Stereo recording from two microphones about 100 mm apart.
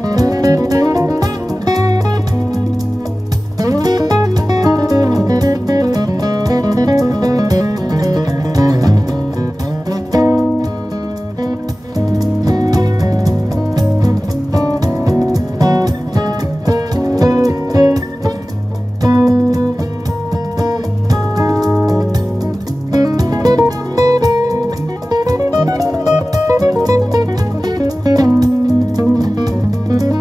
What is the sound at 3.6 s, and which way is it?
Music, 40° right (ahead or behind).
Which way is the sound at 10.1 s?
35° right (ahead or behind).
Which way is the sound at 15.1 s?
40° right (ahead or behind).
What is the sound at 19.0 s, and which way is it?
Music, 40° right (ahead or behind).